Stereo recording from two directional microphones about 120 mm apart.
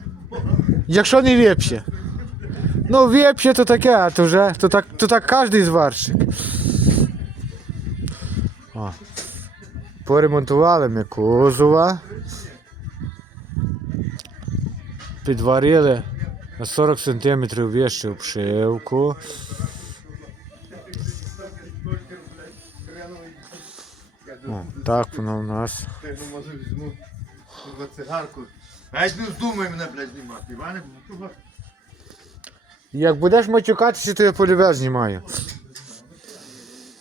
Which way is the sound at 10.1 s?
30° right (ahead or behind).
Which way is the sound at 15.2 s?
35° right (ahead or behind).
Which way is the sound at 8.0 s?
15° right (ahead or behind).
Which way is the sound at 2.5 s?
15° right (ahead or behind).